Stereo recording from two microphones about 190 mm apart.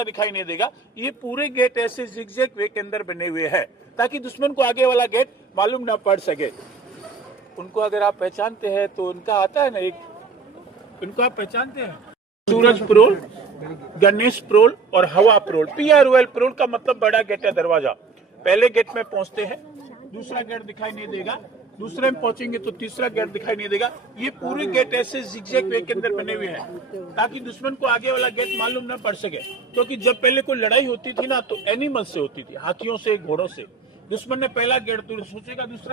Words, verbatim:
दिखाई नहीं देगा। ये पूरे गेट ऐसे जिगजैग वे के अंदर बने हुए हैं ताकि दुश्मन को आगे वाला गेट मालूम ना पड़ सके। उनको अगर आप पहचानते हैं तो उनका आता है ना, एक उनको आप पहचानते हैं, सूरज प्रोल, गणेश प्रोल और हवा प्रोल। पी आर ओ एल प्रोल का मतलब बड़ा गेट है दरवाजा। पहले गेट में पहुंचते हैं, दूसरा गेट दिखाई नहीं देगा, दूसरे में पहुंचेंगे तो तीसरा गेट दिखाई नहीं देगा। ये पूरे गेट ऐसे जिगजैग वे के अंदर बने हुए हैं ताकि दुश्मन को आगे वाला गेट मालूम न पड़ सके। क्योंकि तो जब पहले कोई लड़ाई होती थी ना तो एनिमल से होती थी, हाथियों से, घोड़ों से। दुश्मन ने पहला गेट तो सोचेगा दूसरा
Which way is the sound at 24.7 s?
5° left (ahead or behind).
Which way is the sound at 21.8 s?
50° left (ahead or behind).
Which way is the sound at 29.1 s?
25° left (ahead or behind).